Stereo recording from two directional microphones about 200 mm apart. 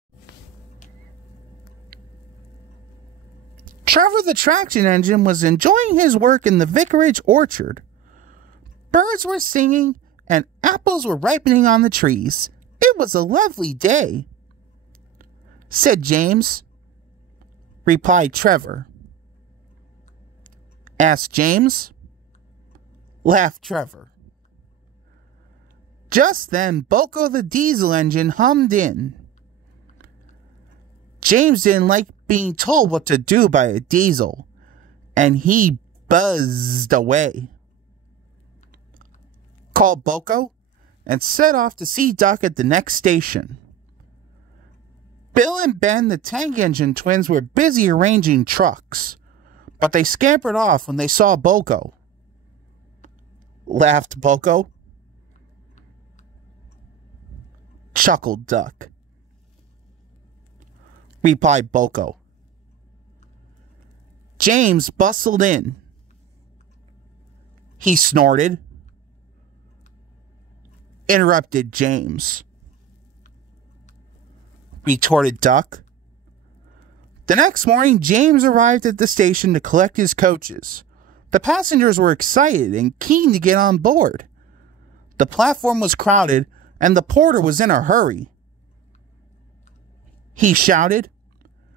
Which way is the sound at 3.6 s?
45° right (ahead or behind).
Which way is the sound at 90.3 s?
45° right (ahead or behind).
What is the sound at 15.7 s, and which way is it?
Speech, 45° right (ahead or behind).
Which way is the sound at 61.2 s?
40° right (ahead or behind).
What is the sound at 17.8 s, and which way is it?
Speech, 40° right (ahead or behind).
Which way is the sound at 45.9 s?
45° right (ahead or behind).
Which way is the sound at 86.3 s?
40° right (ahead or behind).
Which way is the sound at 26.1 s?
45° right (ahead or behind).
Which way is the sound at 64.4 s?
40° right (ahead or behind).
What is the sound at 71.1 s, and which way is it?
Speech, 45° right (ahead or behind).